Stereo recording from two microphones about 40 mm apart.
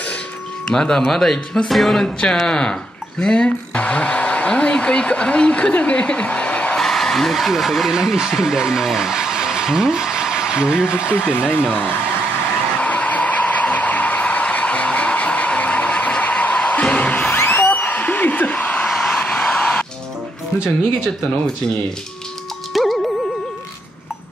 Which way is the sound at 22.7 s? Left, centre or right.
Centre.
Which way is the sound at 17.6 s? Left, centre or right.
Left.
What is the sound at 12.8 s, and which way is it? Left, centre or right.
Vehicle, left.